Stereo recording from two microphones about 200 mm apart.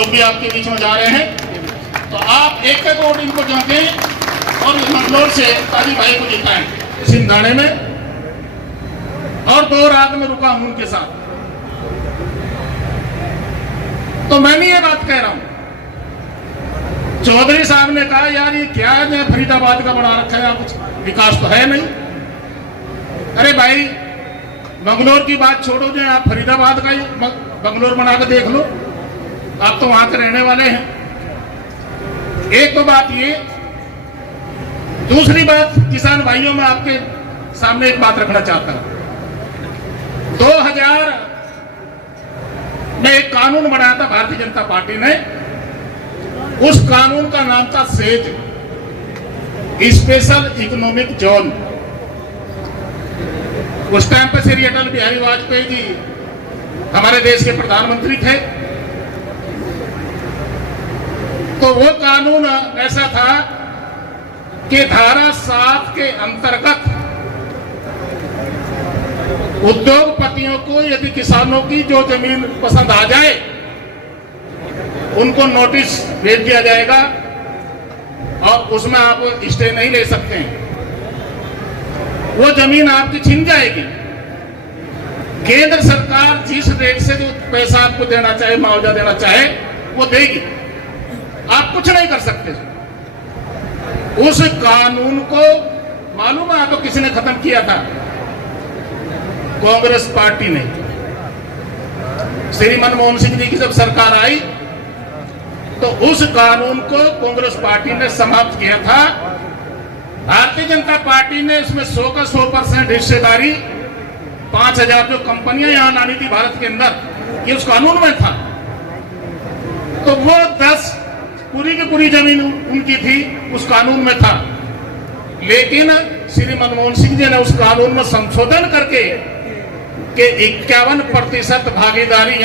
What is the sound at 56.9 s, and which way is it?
A man's voice, 55° right (ahead or behind).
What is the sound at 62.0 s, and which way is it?
A man's voice, 55° right (ahead or behind).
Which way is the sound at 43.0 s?
55° right (ahead or behind).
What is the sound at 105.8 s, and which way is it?
A man's voice, 55° right (ahead or behind).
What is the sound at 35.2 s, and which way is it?
A man's voice, 55° right (ahead or behind).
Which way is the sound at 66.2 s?
55° right (ahead or behind).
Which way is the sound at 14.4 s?
55° right (ahead or behind).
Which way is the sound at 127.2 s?
55° right (ahead or behind).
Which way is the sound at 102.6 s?
55° right (ahead or behind).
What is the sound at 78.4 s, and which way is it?
A man's voice, 55° right (ahead or behind).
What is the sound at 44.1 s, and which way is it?
A man's voice, 55° right (ahead or behind).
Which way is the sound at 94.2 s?
55° right (ahead or behind).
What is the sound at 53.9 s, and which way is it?
A man's voice, 60° right (ahead or behind).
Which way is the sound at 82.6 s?
55° right (ahead or behind).